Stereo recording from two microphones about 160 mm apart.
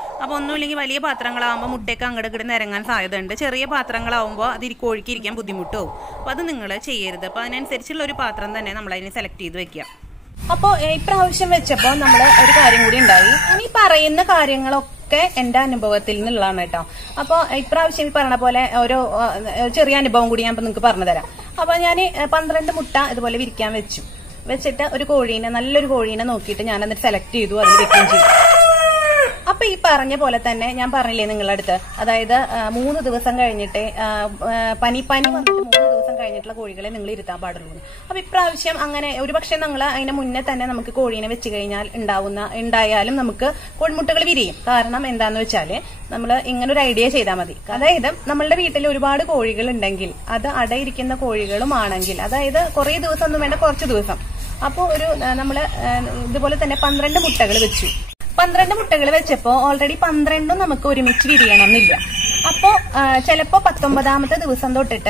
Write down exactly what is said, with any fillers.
അപ്പോൾ ഒന്നുമില്ലെങ്കിൽ വലിയ പാത്രങ്ങളാകുമ്പോൾ മുട്ടയൊക്കെ അങ്ങോട്ട് കിടന്ന് ഇറങ്ങാൻ സാധ്യതയുണ്ട്. ചെറിയ പാത്രങ്ങളാകുമ്പോൾ അതിൽ കോഴിക്കിരിക്കാൻ ബുദ്ധിമുട്ടാവും. അപ്പോൾ അത് നിങ്ങൾ ചെയ്യരുത്. അപ്പോൾ അതിനനുസരിച്ചുള്ള ഒരു പാത്രം തന്നെ നമ്മളതിനെ സെലക്ട് ചെയ്ത് വെക്കുക. അപ്പോൾ ഇപ്രാവശ്യം വെച്ചപ്പോൾ നമ്മൾ ഒരു കാര്യം കൂടി ഉണ്ടായി. ഈ പറയുന്ന കാര്യങ്ങളൊക്കെ എന്റെ അനുഭവത്തിൽ നിന്നുള്ളതാണ് കേട്ടോ. അപ്പോൾ ഇപ്രാവശ്യം ഈ പറഞ്ഞ പോലെ ഒരു ചെറിയ അനുഭവം കൂടി ഞാൻ നിങ്ങൾക്ക് പറഞ്ഞു തരാം. അപ്പൊ ഞാൻ പന്ത്രണ്ട് മുട്ട ഇതുപോലെ വിരിക്കാൻ വെച്ചു. വെച്ചിട്ട് ഒരു കോഴീനെ, നല്ലൊരു കോഴീനെ നോക്കിയിട്ട് ഞാൻ എന്നിട്ട് സെലക്ട് ചെയ്തു, അതിൽ വെക്കുകയും ചെയ്തു. അപ്പൊ ഈ പറഞ്ഞ പോലെ തന്നെ ഞാൻ പറഞ്ഞില്ലേ നിങ്ങളുടെ അടുത്ത്, അതായത് മൂന്ന് ദിവസം കഴിഞ്ഞിട്ട് പനി പനി വന്നിട്ട് മൂന്ന് ദിവസം കഴിഞ്ഞിട്ടുള്ള കോഴികളെ നിങ്ങൾ ഇരുത്താൻ പാടുള്ളൂ. അപ്പൊ ഇപ്രാവശ്യം അങ്ങനെ ഒരുപക്ഷെ നിങ്ങൾ അതിന് മുന്നേ തന്നെ നമുക്ക് കോഴീനെ വെച്ച് കഴിഞ്ഞാൽ ഉണ്ടാവുന്ന ഉണ്ടായാലും നമുക്ക് കോഴിമുട്ടകൾ വിരിയും. കാരണം എന്താന്ന് വെച്ചാല് നമ്മൾ ഇങ്ങനെ ഒരു ഐഡിയ ചെയ്താൽ മതി. അതായത് നമ്മളുടെ വീട്ടിൽ ഒരുപാട് കോഴികൾ ഉണ്ടെങ്കിൽ അത് അടയിരിക്കുന്ന കോഴികളും ആണെങ്കിൽ, അതായത് കുറെ ദിവസം ഒന്നും വേണ്ട, കുറച്ച് ദിവസം. അപ്പോൾ ഒരു നമ്മള് ഇതുപോലെ തന്നെ പന്ത്രണ്ട് മുട്ടകൾ വെച്ചു. പന്ത്രണ്ട് മുട്ടകൾ വെച്ചപ്പോ ഓൾറെഡി പന്ത്രണ്ടും നമുക്ക് ഒരുമിച്ച് വിരിയണം എന്നില്ല. അപ്പോ ചിലപ്പോ പത്തൊമ്പതാമത്തെ ദിവസം തൊട്ടിട്ട്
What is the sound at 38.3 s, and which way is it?
A woman's voice, 5° left (ahead or behind).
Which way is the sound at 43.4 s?
5° left (ahead or behind).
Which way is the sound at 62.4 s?
5° left (ahead or behind).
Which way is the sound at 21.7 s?
10° left (ahead or behind).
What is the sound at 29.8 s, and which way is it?
A woman's voice, 10° left (ahead or behind).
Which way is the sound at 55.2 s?
5° left (ahead or behind).